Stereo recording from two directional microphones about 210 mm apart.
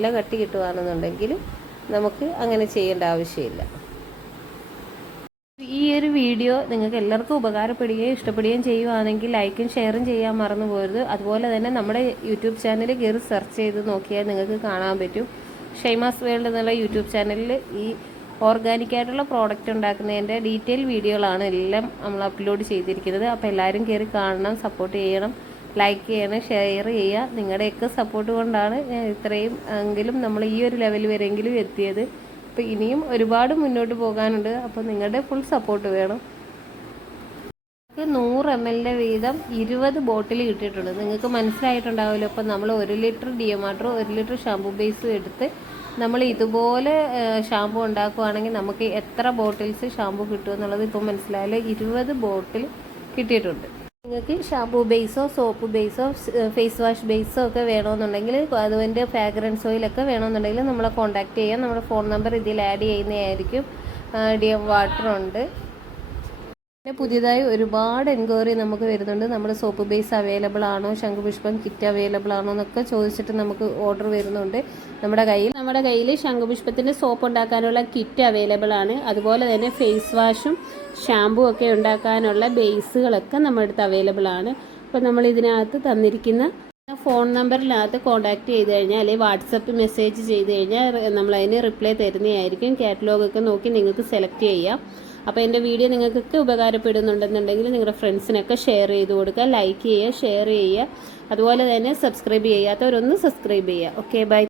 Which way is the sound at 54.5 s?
10° right (ahead or behind).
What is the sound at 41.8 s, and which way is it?
A woman's voice, centre (ahead or behind).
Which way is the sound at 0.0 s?
Centre (ahead or behind).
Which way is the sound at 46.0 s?
Centre (ahead or behind).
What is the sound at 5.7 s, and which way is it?
A woman's voice, centre (ahead or behind).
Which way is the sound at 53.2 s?
Centre (ahead or behind).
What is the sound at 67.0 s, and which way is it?
A woman's voice, 20° right (ahead or behind).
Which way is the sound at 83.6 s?
25° right (ahead or behind).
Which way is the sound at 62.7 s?
5° right (ahead or behind).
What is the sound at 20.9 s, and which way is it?
A woman's voice, 5° right (ahead or behind).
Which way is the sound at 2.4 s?
5° right (ahead or behind).